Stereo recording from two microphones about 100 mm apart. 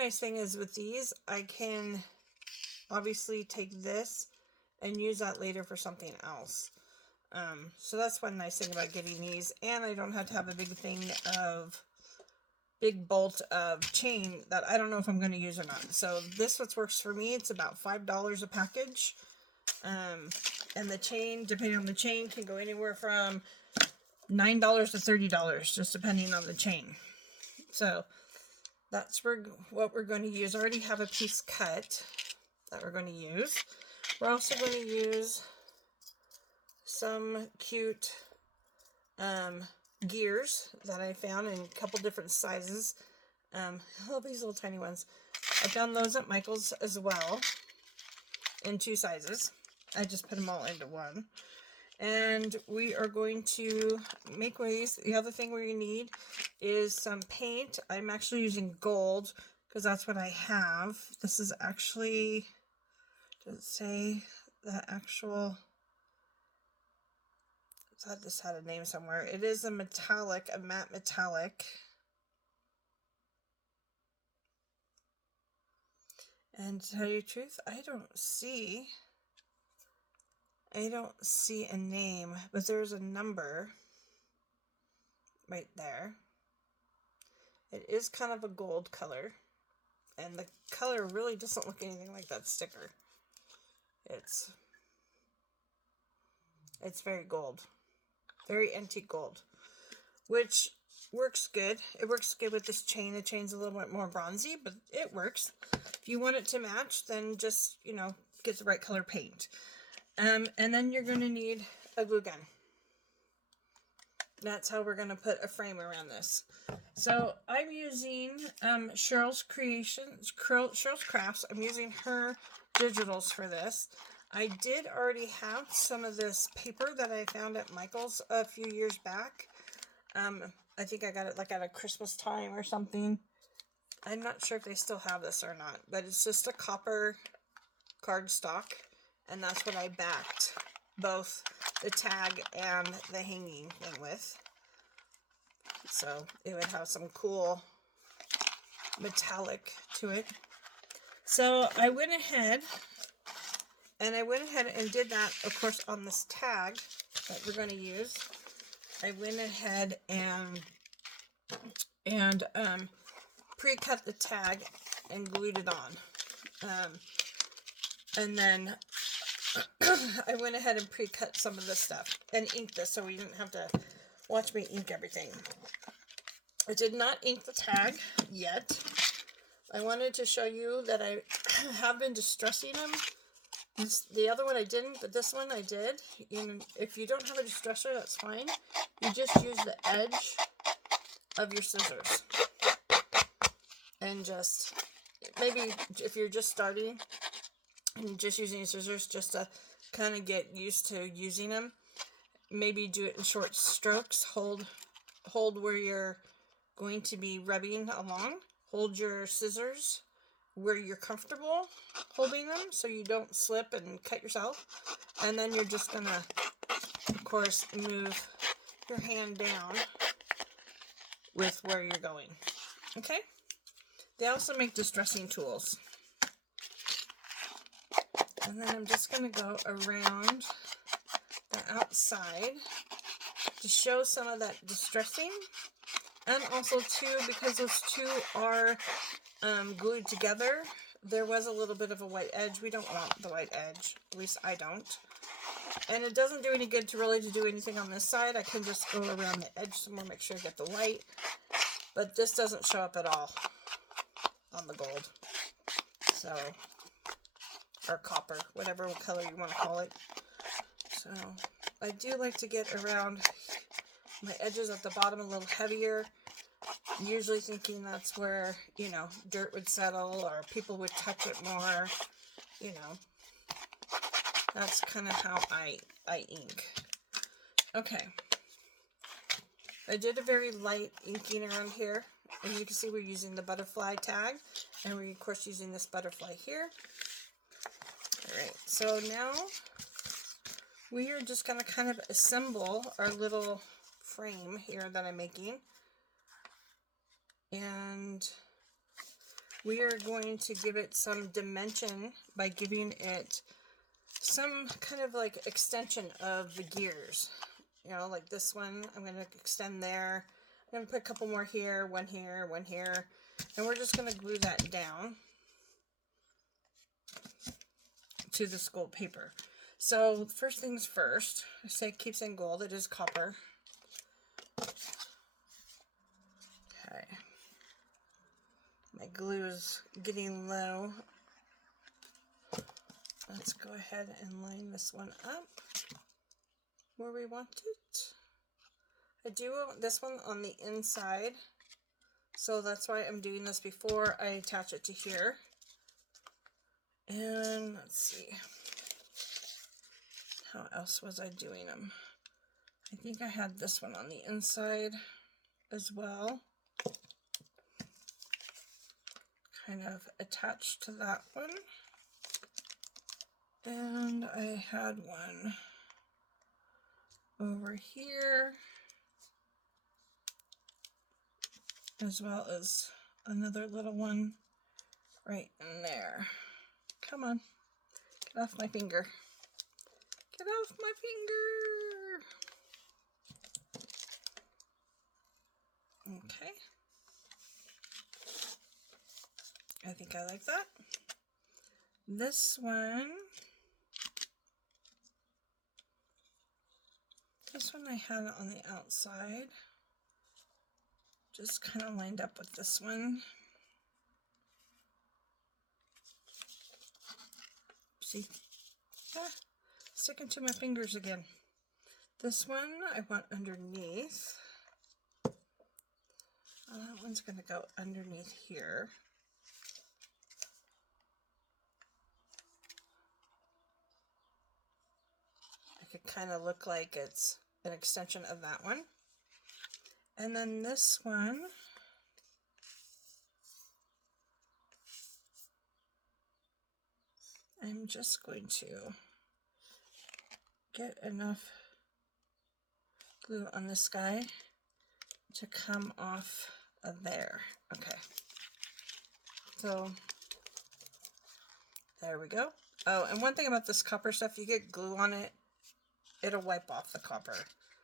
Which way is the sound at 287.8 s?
30° right (ahead or behind).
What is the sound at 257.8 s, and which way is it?
Speech, 40° right (ahead or behind).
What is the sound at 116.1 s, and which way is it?
Speech, 55° right (ahead or behind).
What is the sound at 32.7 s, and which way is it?
Speech, 40° right (ahead or behind).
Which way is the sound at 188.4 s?
5° right (ahead or behind).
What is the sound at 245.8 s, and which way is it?
Speech, 45° right (ahead or behind).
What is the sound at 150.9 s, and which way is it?
Speech, 70° right (ahead or behind).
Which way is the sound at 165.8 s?
40° right (ahead or behind).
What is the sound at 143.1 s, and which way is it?
Speech, 25° right (ahead or behind).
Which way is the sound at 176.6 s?
35° right (ahead or behind).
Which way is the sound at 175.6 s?
25° right (ahead or behind).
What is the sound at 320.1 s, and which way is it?
Speech, 60° right (ahead or behind).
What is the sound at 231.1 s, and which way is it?
Scissors, 25° right (ahead or behind).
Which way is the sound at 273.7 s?
30° right (ahead or behind).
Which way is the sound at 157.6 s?
50° right (ahead or behind).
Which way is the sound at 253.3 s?
10° right (ahead or behind).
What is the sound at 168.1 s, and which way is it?
Speech, 60° right (ahead or behind).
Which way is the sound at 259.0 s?
40° right (ahead or behind).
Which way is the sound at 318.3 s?
60° right (ahead or behind).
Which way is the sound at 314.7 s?
45° right (ahead or behind).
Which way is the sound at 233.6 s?
45° right (ahead or behind).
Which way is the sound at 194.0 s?
35° right (ahead or behind).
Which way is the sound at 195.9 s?
40° right (ahead or behind).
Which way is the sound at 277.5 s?
60° right (ahead or behind).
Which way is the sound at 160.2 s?
60° right (ahead or behind).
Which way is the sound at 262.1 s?
40° right (ahead or behind).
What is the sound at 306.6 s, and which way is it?
Speech, 35° right (ahead or behind).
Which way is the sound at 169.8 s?
50° right (ahead or behind).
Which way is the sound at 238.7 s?
10° right (ahead or behind).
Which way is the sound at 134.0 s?
20° right (ahead or behind).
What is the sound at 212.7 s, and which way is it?
Speech, 45° right (ahead or behind).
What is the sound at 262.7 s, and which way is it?
Speech, 30° right (ahead or behind).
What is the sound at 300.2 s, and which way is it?
Speech, 35° right (ahead or behind).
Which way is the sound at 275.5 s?
55° right (ahead or behind).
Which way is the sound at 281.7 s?
40° right (ahead or behind).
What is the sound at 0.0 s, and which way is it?
Speech, 35° right (ahead or behind).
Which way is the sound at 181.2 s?
25° right (ahead or behind).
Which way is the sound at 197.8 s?
40° right (ahead or behind).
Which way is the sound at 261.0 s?
20° right (ahead or behind).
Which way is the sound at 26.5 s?
50° right (ahead or behind).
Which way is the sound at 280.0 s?
45° right (ahead or behind).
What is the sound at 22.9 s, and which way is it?
Speech, 40° right (ahead or behind).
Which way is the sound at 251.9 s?
40° right (ahead or behind).